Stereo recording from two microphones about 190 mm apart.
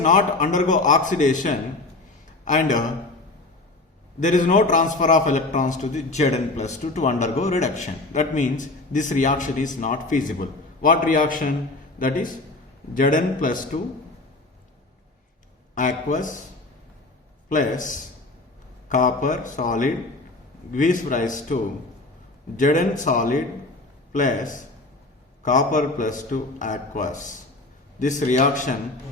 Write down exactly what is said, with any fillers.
not undergo oxidation and uh, there is no transfer of electrons to the Zn plus two to undergo reduction. That means this reaction is not feasible. What reaction? That is Zn plus two aqueous plus copper solid gives rise to Zn solid plus copper plus two aqueous. This reaction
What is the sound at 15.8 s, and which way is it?
A man's voice, 45° left (ahead or behind).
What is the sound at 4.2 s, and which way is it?
A man's voice, 40° left (ahead or behind).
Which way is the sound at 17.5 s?
45° left (ahead or behind).